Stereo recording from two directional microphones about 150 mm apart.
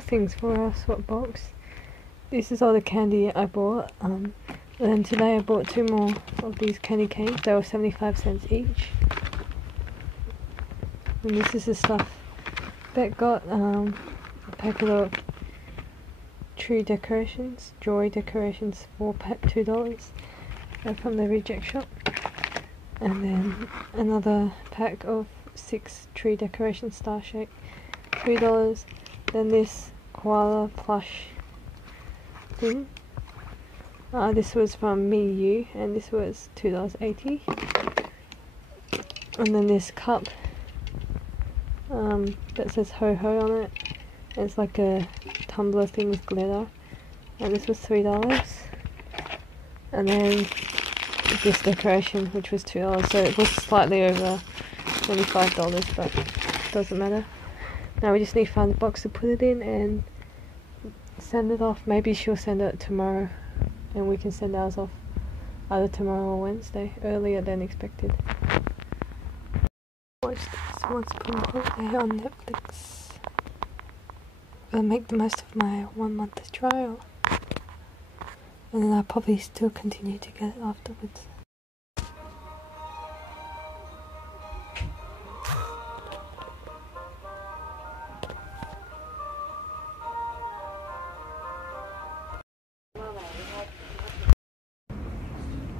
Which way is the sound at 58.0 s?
5° right (ahead or behind).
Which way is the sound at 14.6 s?
15° right (ahead or behind).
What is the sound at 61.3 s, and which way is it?
Speech, 10° left (ahead or behind).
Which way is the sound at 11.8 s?
20° right (ahead or behind).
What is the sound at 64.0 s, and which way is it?
A woman's voice, 20° right (ahead or behind).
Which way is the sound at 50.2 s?
45° right (ahead or behind).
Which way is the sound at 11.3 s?
20° right (ahead or behind).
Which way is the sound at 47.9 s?
10° right (ahead or behind).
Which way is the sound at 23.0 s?
10° right (ahead or behind).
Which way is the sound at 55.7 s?
30° right (ahead or behind).